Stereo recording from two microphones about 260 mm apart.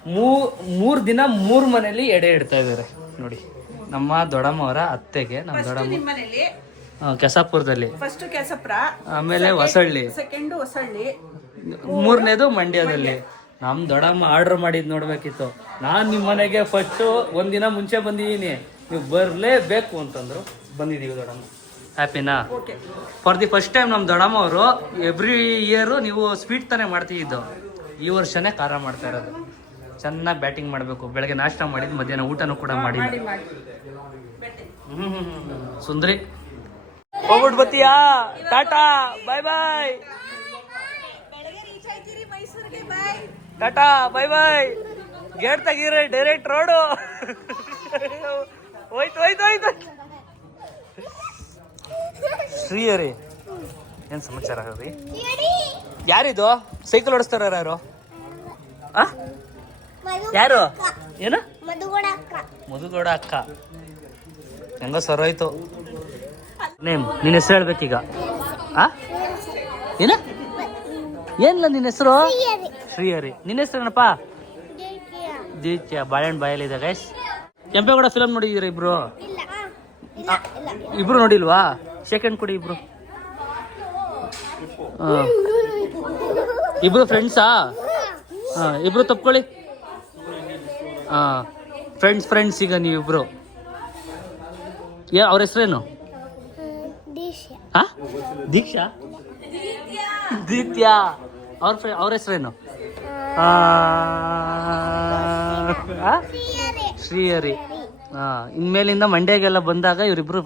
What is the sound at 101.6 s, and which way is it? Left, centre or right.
A man's voice, centre.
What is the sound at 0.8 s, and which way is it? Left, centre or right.
A man's voice, centre.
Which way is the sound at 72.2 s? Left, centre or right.
Centre.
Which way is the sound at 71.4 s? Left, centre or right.
Centre.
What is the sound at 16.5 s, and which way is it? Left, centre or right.
A man's voice, centre.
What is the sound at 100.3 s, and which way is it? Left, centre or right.
Speech, centre.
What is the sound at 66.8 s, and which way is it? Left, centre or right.
Speech, centre.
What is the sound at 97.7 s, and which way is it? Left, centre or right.
A woman's voice, centre.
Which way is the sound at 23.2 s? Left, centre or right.
Centre.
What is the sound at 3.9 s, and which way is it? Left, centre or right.
Speech, centre.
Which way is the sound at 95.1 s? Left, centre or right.
Centre.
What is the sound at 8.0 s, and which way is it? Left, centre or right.
A man's voice, centre.